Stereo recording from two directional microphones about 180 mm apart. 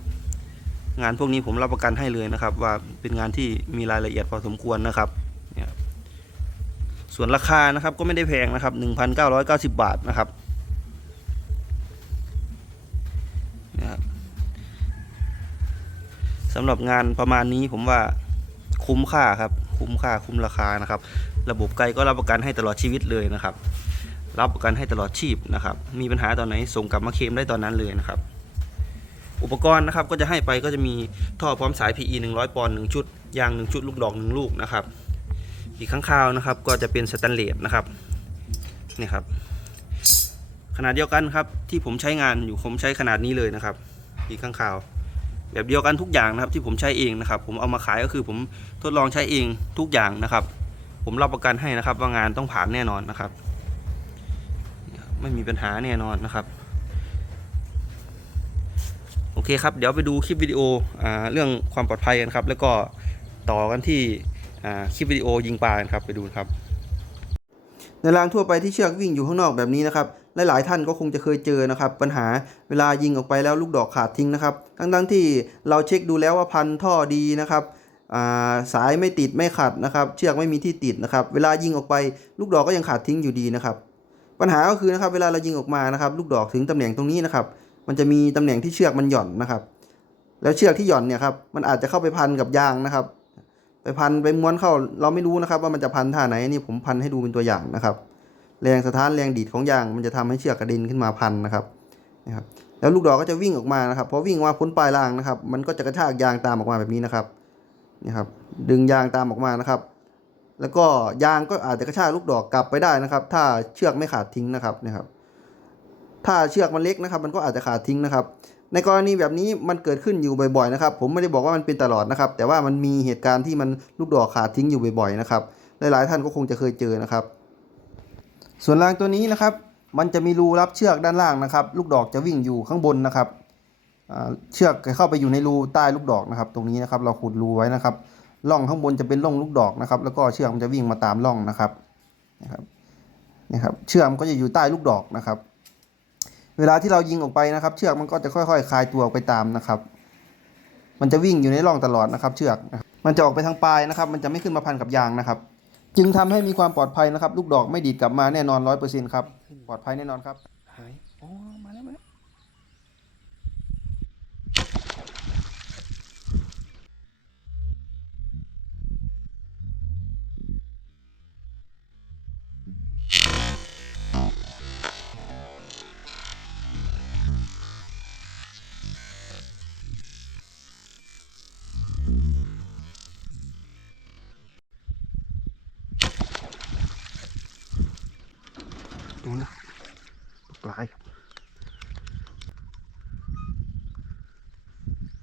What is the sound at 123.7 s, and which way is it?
Speech, 15° left (ahead or behind).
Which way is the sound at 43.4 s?
5° right (ahead or behind).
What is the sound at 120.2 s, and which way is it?
Speech, 15° left (ahead or behind).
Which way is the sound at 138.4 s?
20° left (ahead or behind).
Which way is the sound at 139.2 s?
20° left (ahead or behind).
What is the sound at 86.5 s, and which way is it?
Speech, centre (ahead or behind).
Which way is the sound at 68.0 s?
Centre (ahead or behind).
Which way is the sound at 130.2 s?
15° left (ahead or behind).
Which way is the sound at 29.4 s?
10° right (ahead or behind).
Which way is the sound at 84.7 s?
Centre (ahead or behind).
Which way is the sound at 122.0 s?
Centre (ahead or behind).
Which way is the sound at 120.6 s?
Centre (ahead or behind).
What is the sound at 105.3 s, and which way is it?
Speech, 15° left (ahead or behind).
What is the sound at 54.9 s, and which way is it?
Speech, centre (ahead or behind).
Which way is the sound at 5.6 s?
Centre (ahead or behind).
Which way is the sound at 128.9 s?
5° right (ahead or behind).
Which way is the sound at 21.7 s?
Centre (ahead or behind).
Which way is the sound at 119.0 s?
Centre (ahead or behind).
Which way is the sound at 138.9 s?
Centre (ahead or behind).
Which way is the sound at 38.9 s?
5° right (ahead or behind).